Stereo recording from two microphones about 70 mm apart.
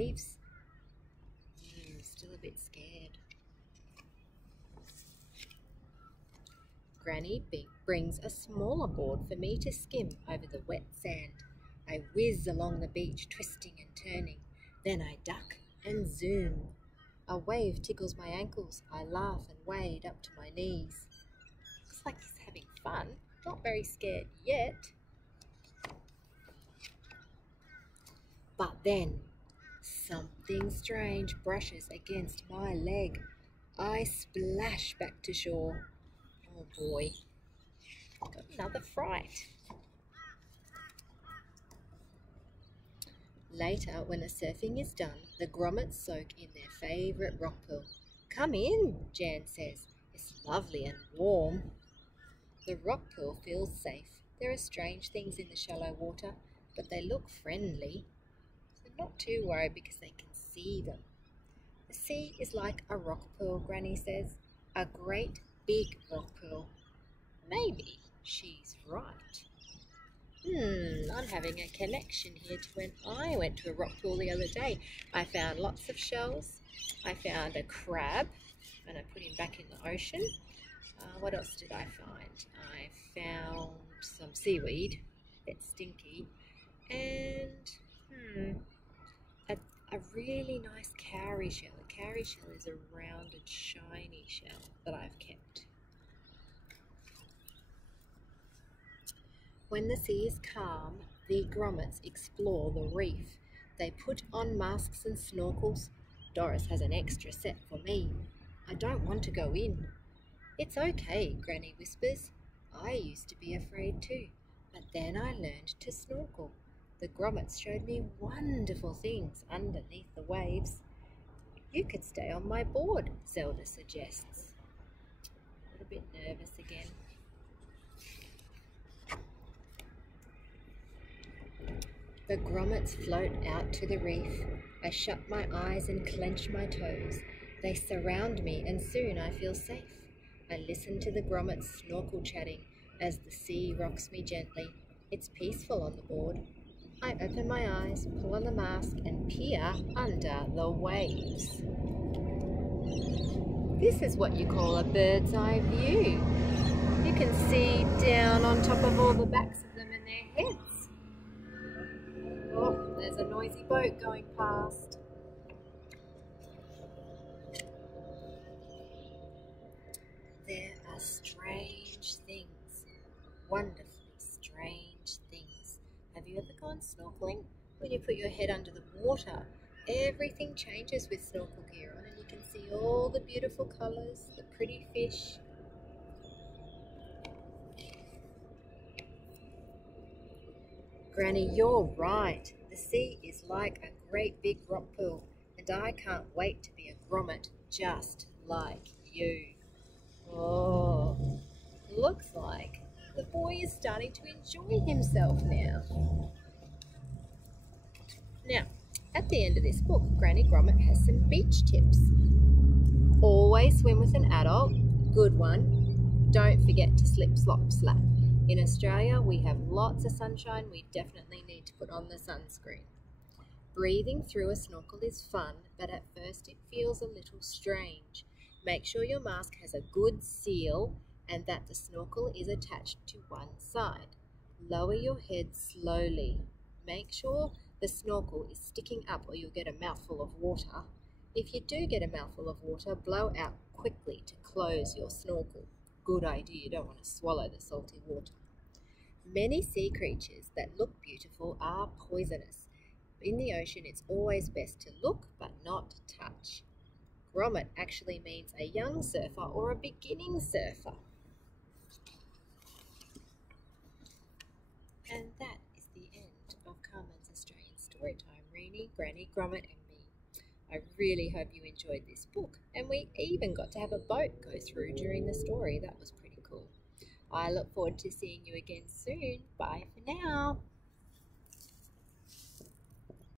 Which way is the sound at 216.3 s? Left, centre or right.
Centre.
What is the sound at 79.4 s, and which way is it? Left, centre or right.
Speech, centre.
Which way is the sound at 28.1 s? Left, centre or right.
Centre.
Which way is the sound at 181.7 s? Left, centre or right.
Centre.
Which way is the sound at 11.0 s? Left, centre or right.
Centre.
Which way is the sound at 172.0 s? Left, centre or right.
Centre.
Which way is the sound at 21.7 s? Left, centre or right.
Centre.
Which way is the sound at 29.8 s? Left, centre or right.
Centre.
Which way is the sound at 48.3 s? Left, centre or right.
Centre.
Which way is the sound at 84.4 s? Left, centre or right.
Centre.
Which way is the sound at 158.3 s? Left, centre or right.
Right.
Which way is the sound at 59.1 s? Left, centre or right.
Centre.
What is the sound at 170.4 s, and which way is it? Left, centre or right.
Music, centre.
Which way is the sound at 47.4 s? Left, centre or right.
Centre.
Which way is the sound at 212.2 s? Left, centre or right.
Left.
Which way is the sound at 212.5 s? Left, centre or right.
Left.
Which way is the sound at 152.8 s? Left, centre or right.
Centre.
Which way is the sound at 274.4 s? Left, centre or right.
Centre.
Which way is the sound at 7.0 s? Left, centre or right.
Centre.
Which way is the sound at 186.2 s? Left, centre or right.
Left.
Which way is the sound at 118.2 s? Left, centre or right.
Centre.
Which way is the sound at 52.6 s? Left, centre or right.
Centre.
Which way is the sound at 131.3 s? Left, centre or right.
Centre.